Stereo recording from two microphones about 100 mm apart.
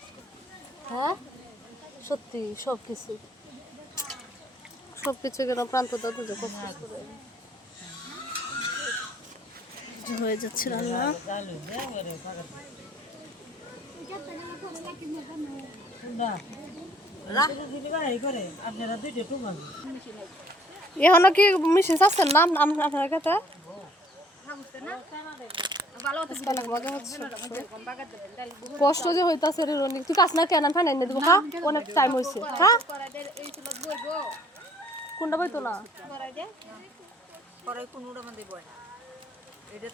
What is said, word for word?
হ্যাঁ সত্যি সব কিছু সব কিছু কেন প্রান্ত দাদু যে কষ্ট করে হয়ে যাচ্ছে রান্না। এখনো কি মেশিন চাচ্ছেন না আপনার কাছে? কষ্ট যে হইতাছে রে রনি, তুই কাজ না কেন ফানাই না দিব খা, অনেক টাইম হইছে খা। কোনটা বইতো না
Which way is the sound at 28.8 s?
35° left (ahead or behind).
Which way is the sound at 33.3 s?
85° right.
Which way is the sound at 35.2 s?
30° left (ahead or behind).